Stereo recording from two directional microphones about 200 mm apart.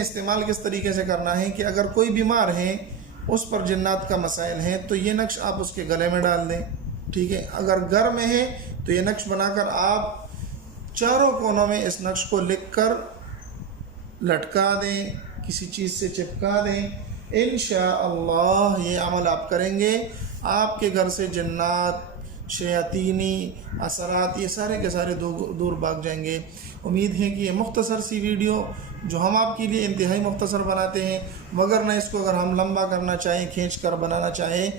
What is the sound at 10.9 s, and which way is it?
A man's voice, 45° right (ahead or behind).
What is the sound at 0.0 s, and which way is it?
A man's voice, 45° right (ahead or behind).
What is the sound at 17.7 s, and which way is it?
A man's voice, 50° right (ahead or behind).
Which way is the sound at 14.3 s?
50° right (ahead or behind).